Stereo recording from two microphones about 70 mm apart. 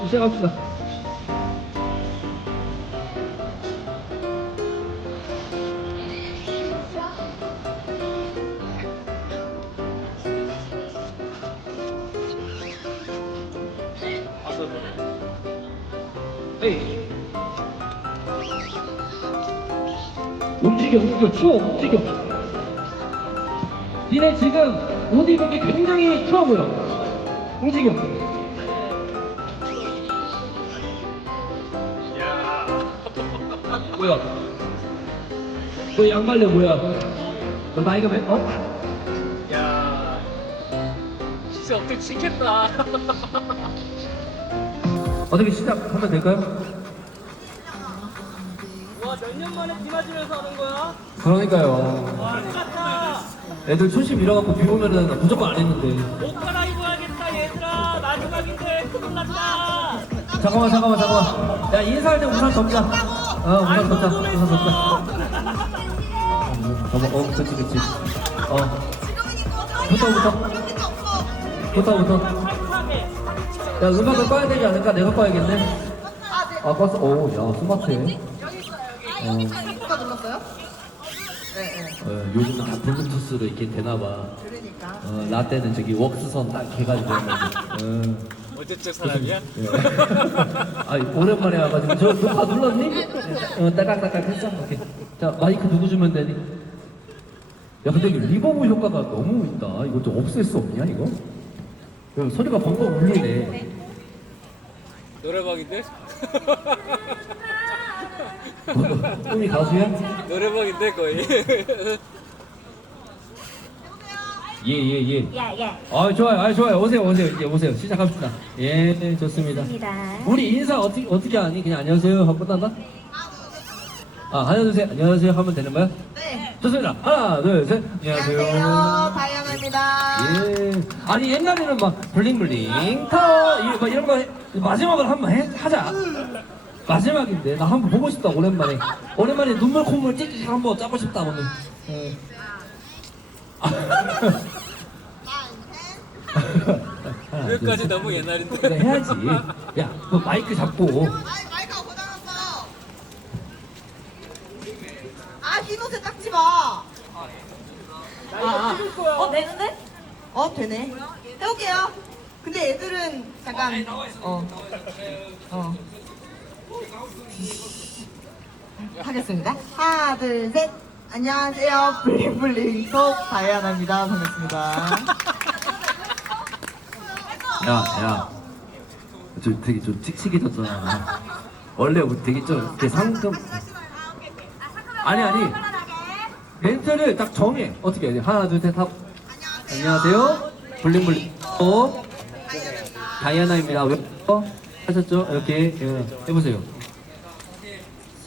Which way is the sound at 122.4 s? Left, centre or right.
Left.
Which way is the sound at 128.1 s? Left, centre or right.
Centre.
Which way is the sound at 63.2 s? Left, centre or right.
Left.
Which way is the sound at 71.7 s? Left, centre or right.
Left.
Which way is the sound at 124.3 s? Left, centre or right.
Centre.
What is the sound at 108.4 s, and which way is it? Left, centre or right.
Speech, left.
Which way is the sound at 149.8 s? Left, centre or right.
Centre.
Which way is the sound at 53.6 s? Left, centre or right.
Centre.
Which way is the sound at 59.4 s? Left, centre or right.
Centre.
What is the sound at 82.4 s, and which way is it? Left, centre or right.
Speech, left.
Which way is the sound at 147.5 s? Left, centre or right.
Left.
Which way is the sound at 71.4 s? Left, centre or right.
Centre.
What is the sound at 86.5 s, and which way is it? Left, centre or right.
Speech, centre.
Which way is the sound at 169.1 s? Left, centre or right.
Centre.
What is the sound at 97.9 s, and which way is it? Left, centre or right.
A man's voice, left.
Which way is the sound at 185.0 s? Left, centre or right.
Centre.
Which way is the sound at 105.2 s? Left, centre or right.
Left.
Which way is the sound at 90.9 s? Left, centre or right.
Left.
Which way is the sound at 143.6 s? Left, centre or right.
Centre.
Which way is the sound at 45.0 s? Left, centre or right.
Centre.